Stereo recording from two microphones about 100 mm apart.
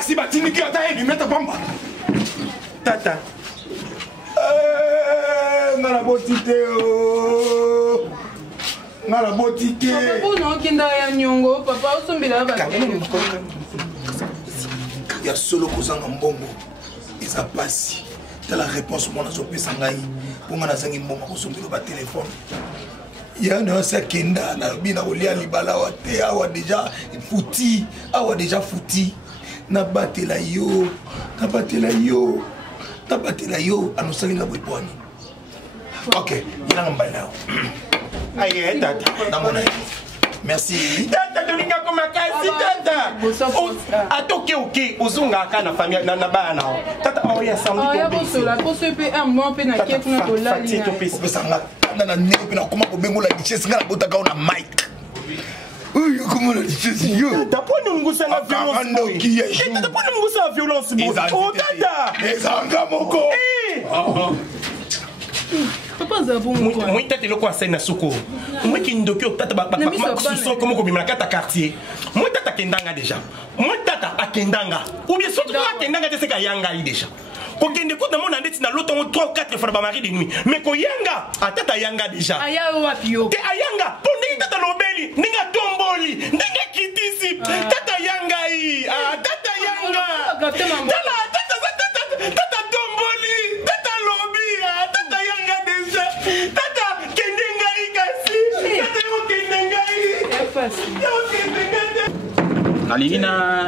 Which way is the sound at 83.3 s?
10° left (ahead or behind).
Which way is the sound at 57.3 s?
35° right (ahead or behind).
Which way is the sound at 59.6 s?
35° right (ahead or behind).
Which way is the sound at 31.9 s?
5° right (ahead or behind).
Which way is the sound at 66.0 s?
10° right (ahead or behind).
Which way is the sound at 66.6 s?
5° left (ahead or behind).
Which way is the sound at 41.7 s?
Centre (ahead or behind).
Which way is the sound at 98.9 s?
25° left (ahead or behind).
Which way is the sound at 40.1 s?
15° left (ahead or behind).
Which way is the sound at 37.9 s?
5° left (ahead or behind).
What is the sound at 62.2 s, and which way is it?
Speech, 5° left (ahead or behind).